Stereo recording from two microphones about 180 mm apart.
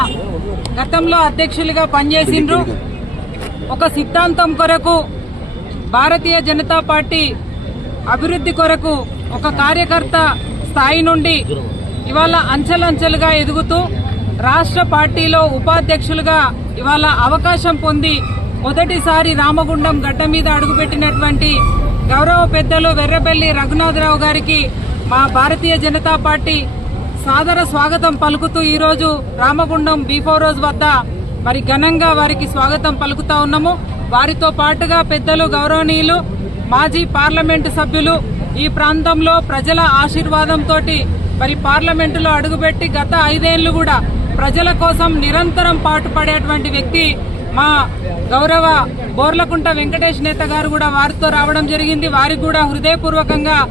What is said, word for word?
గతంలో అధ్యక్షులుగా పనిచేసిండ్రు. ఒక సిద్ధాంతం కొరకు భారతీయ జనతా పార్టీ అభివృద్ధి కొరకు ఒక కార్యకర్త స్థాయి నుండి ఇవాళ అంచెలంచెలుగా ఎదుగుతూ రాష్ట్ర పార్టీలో ఉపాధ్యక్షులుగా ఇవాళ అవకాశం పొంది మొదటిసారి రామగుండం గడ్డ మీద అడుగుపెట్టినటువంటి గౌరవ పెద్దలు వెర్రబెల్లి రఘునాథరావు గారికి మా భారతీయ జనతా పార్టీ సాదర స్వాగతం పలుకుతూ ఈరోజు రామగుండం బీ ఫోర్ రోజ్ వద్ద మరి ఘనంగా వారికి స్వాగతం పలుకుతా ఉన్నాము. వారితో పాటుగా పెద్దలు గౌరవనీయులు మాజీ పార్లమెంటు సభ్యులు ఈ ప్రాంతంలో ప్రజల ఆశీర్వాదంతో మరి పార్లమెంటులో అడుగుపెట్టి గత ఐదేళ్లు కూడా ప్రజల కోసం నిరంతరం పాటుపడేటువంటి వ్యక్తి మా గౌరవ బోర్లకుంట వెంకటేష్ నేత గారు కూడా వారితో రావడం జరిగింది. వారికి కూడా హృదయపూర్వకంగా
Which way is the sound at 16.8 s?
5° left (ahead or behind).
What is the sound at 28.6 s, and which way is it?
Speech, 35° left (ahead or behind).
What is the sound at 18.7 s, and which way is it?
Speech, 35° left (ahead or behind).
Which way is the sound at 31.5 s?
35° left (ahead or behind).